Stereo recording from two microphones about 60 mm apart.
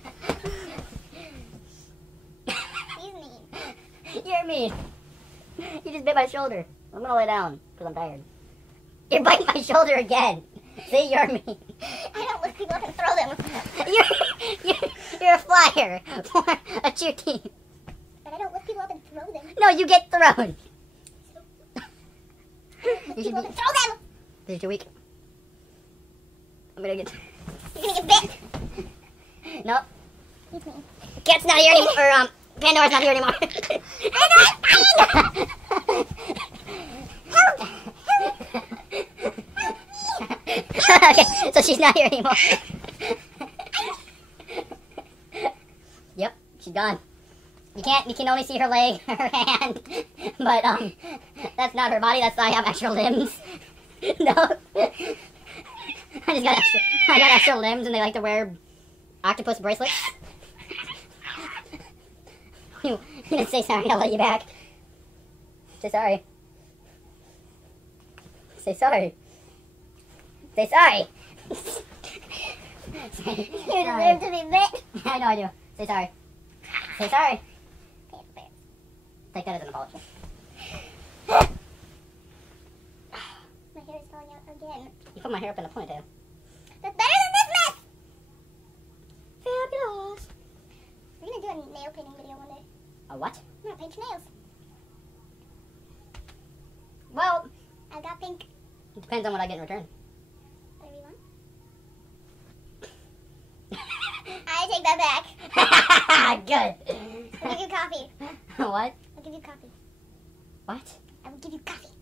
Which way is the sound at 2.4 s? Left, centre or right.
Centre.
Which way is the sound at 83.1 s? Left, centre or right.
Centre.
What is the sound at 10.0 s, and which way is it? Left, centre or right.
A woman's voice, centre.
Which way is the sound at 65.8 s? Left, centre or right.
Centre.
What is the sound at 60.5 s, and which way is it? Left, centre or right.
Dog, centre.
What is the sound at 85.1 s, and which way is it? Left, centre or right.
Speech, centre.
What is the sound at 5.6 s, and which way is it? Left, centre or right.
A woman's voice, right.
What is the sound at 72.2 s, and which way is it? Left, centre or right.
Speech, right.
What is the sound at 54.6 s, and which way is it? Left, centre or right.
Dog, centre.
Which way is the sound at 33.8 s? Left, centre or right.
Centre.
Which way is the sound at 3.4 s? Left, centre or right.
Centre.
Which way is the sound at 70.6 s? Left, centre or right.
Centre.